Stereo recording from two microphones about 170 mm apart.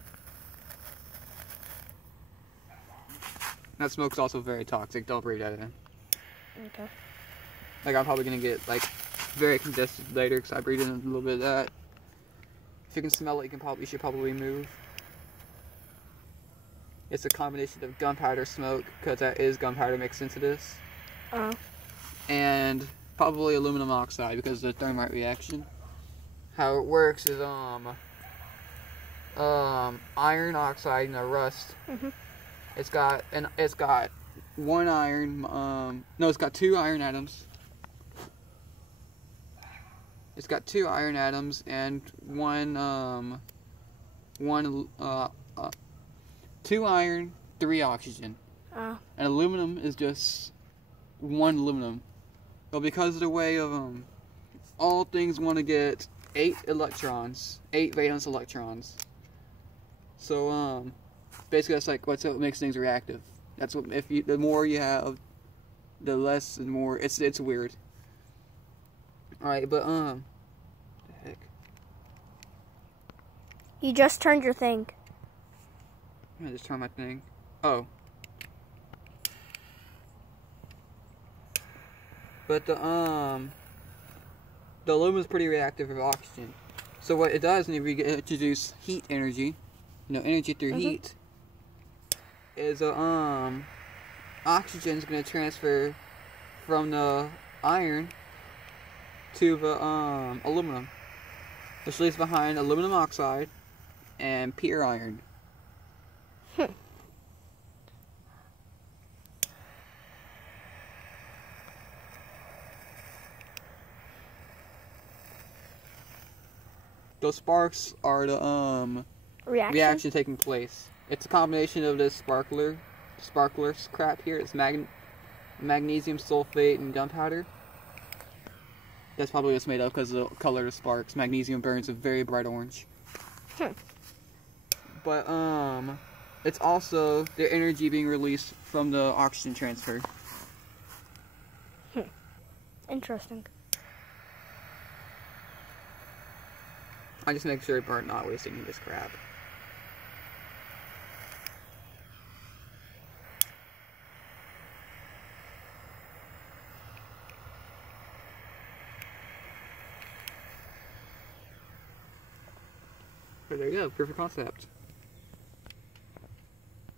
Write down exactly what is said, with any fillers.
That smoke's also very toxic. Don't breathe that in. Okay. Like, I'm probably gonna get, like, very congested later because I breathe in a little bit of that. If you can smell it, you can probably, you should probably move. It's a combination of gunpowder smoke, because that is gunpowder mixed into this. Oh. And probably aluminum oxide, because of the thermite reaction. How it works is, um, um, iron oxide and a rust. Mm-hmm. It's got, and it's got one iron, um, no, it's got two iron atoms. It's got two iron atoms and one, um, one, uh, uh two iron, three oxygen. Oh. And aluminum is just one aluminum. But because of the way of, um, all things want to get eight electrons, eight valence electrons. So, um, basically that's like what's what makes things reactive. That's what, if you, the more you have, the less and more, it's, it's weird. Alright, but, um, what the heck? You just turned your thing. I just turned my thing. Oh. But the, um, the aluminum is pretty reactive with oxygen. So what it does, when you introduce heat energy, you know, energy through mm-hmm. heat, is, uh, um, oxygen is going to transfer from the iron to the um, aluminum, which leaves behind aluminum oxide and pure iron. Hmm. Those sparks are the um, reaction? reaction taking place. It's a combination of this sparkler, sparkler crap here. It's mag magnesium sulfate and gunpowder. That's probably what's made up because of the color of the sparks. Magnesium burns a very bright orange. Hmm. But, um, it's also the energy being released from the oxygen transfer. Hmm. Interesting. I just make sure we're not wasting this crap. But there you go, proof of concept.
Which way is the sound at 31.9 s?
10° left (ahead or behind).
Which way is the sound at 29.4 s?
30° left (ahead or behind).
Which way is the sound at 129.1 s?
35° left (ahead or behind).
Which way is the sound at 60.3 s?
45° left (ahead or behind).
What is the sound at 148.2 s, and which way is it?
Vehicle, 10° left (ahead or behind).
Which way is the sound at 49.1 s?
45° left (ahead or behind).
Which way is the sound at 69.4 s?
40° left (ahead or behind).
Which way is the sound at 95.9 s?
Centre (ahead or behind).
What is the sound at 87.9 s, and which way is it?
Speech, 35° left (ahead or behind).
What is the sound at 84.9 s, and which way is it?
Speech, 35° left (ahead or behind).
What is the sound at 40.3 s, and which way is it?
Speech, 35° left (ahead or behind).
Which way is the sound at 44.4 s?
35° left (ahead or behind).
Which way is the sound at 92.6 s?
30° left (ahead or behind).